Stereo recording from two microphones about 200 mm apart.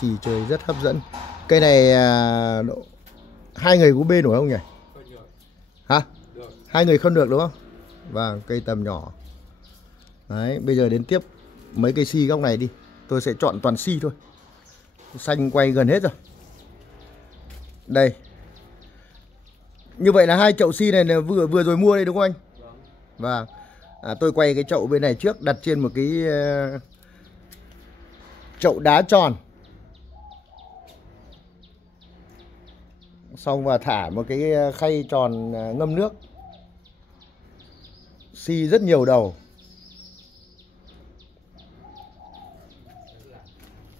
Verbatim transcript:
Thì trời rất hấp dẫn. Cây này à, độ... hai người cú bê nổi không nhỉ? Hả? Được. Hai người không được đúng không? Vâng, cây tầm nhỏ. Đấy, bây giờ đến tiếp mấy cây si góc này đi. Tôi sẽ chọn toàn si thôi. Xanh quay gần hết rồi. Đây. Như vậy là hai chậu si này là vừa vừa rồi mua đây đúng không anh? Vâng. À, tôi quay cái chậu bên này trước, đặt trên một cái uh, chậu đá tròn. Xong và thả một cái khay tròn uh, ngâm nước. Si rất nhiều đầu.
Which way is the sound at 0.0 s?
15° left (ahead or behind).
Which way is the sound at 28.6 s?
10° left (ahead or behind).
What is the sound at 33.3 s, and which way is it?
Speech, 10° left (ahead or behind).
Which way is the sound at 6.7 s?
20° left (ahead or behind).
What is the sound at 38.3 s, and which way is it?
Speech, 10° left (ahead or behind).